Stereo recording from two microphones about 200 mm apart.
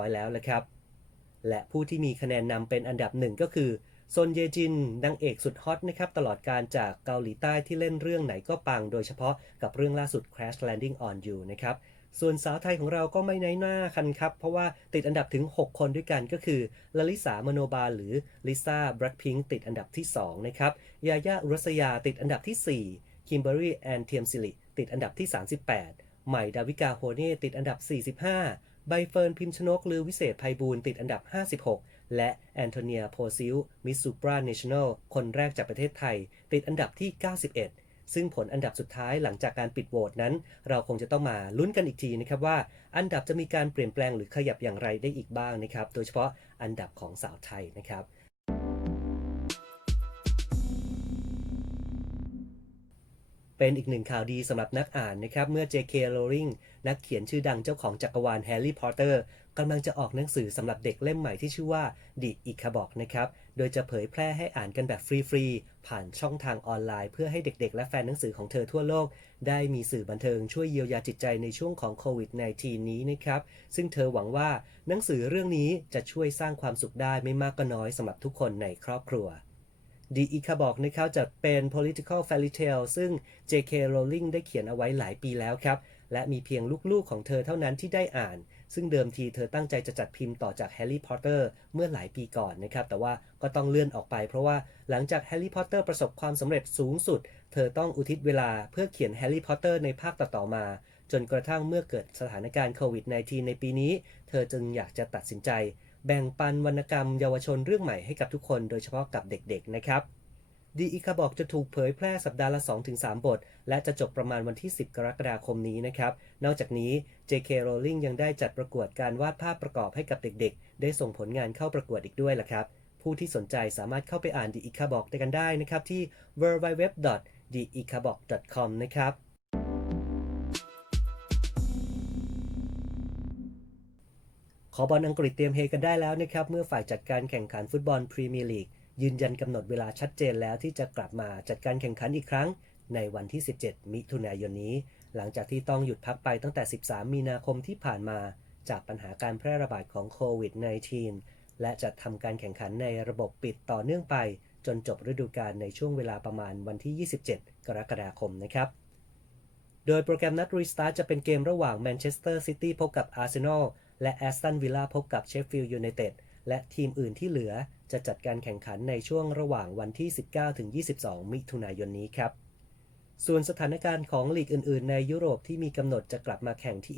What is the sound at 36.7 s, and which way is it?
Speech, 15° left (ahead or behind).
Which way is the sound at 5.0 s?
20° left (ahead or behind).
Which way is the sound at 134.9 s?
40° right (ahead or behind).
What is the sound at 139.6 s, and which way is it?
Speech, 40° right (ahead or behind).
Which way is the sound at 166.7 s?
35° right (ahead or behind).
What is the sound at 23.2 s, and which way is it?
Speech, 15° left (ahead or behind).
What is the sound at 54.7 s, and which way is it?
Speech, 40° right (ahead or behind).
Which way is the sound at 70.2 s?
40° right (ahead or behind).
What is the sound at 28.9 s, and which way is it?
Speech, 40° right (ahead or behind).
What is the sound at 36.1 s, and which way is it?
Speech, 35° right (ahead or behind).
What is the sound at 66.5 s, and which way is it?
Speech, 40° right (ahead or behind).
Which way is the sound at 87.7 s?
20° left (ahead or behind).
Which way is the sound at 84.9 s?
20° left (ahead or behind).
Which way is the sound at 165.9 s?
35° right (ahead or behind).